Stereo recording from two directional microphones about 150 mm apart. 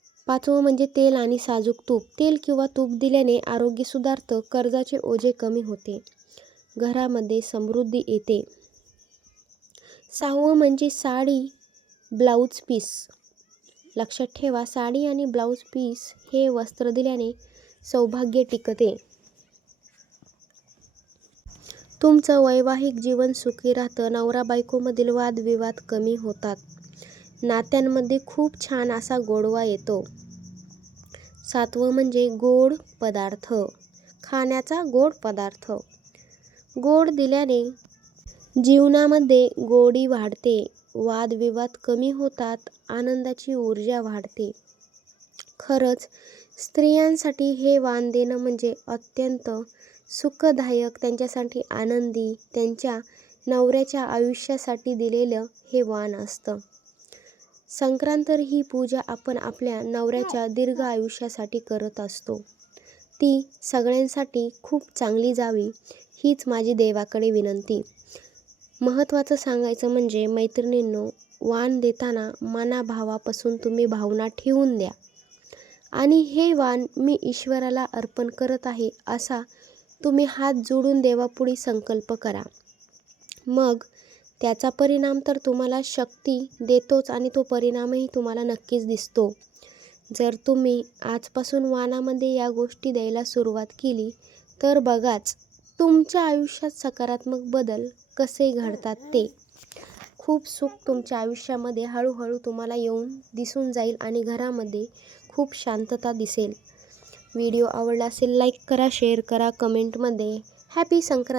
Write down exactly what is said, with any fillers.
पाचवं म्हणजे तेल आणि साजूक तूप. तेल किंवा तूप दिल्याने आरोग्य सुधारतं, कर्जाचे ओझे कमी होते, घरामध्ये समृद्धी येते. सहावं म्हणजे साडी, ब्लाऊज पीस. लक्षात ठेवा, साडी आणि ब्लाऊज पीस हे वस्त्र दिल्याने सौभाग्य टिकते. तुमचं वैवाहिक जीवन सुखी राहतं. नवरा बायकोमधील वादविवाद कमी होतात. नात्यांमध्ये खूप छान असा गोडवा येतो. सातवं म्हणजे गोड पदार्थ. खाण्याचा गोड पदार्थ. गोड दिल्याने जीवनामध्ये गोडी वाढते, वादविवाद कमी होतात, आनंदाची ऊर्जा वाढते. खरंच स्त्रियांसाठी हे वाण देणं म्हणजे अत्यंत सुखदायक, त्यांच्यासाठी आनंदी, त्यांच्या नवऱ्याच्या आयुष्यासाठी दिलेलं हे वाण असतं. संक्रांत ही पूजा आपण आपल्या नवऱ्याच्या दीर्घ आयुष्यासाठी करत असतो. ती सगळ्यांसाठी खूप चांगली जावी हीच माझी देवाकडे विनंती. महत्त्वाचं सांगायचं म्हणजे मैत्रिणींनो, वाण देताना मनाभावापासून तुम्ही भावना ठेवून द्या आणि हे वाण मी ईश्वराला अर्पण करत आहे असा तुम्ही हात जोडून देवापुढे संकल्प करा. मग त्याचा परिणाम तर तुम्हाला शक्ती देतोच आणि तो परिणामही तुम्हाला नक्कीच दिसतो. जर तुम्ही आजपासून वाणामध्ये या गोष्टी द्यायला सुरुवात केली तर बघाच तुमच्या आयुष्यात सकारात्मक बदल कसे घडतात ते. खूप सुख तुमच्या आयुष्यामध्ये हळूहळू तुम्हाला येऊन दिसून जाईल आणि घरामध्ये खूप शांतता दिसेल. व्हिडिओ आवडला असेल लाईक करा, शेअर करा, कमेंटमध्ये हॅपी संक्रांत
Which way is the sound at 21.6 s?
20° right (ahead or behind).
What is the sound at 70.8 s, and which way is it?
Speech, 15° right (ahead or behind).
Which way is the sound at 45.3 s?
25° right (ahead or behind).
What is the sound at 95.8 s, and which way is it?
A child's voice, 10° right (ahead or behind).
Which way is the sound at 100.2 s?
25° right (ahead or behind).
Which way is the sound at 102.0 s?
15° right (ahead or behind).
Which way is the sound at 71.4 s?
30° right (ahead or behind).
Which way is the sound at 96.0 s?
25° right (ahead or behind).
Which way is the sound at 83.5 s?
30° right (ahead or behind).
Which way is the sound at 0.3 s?
30° right (ahead or behind).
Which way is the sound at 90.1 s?
40° right (ahead or behind).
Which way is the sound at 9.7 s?
35° right (ahead or behind).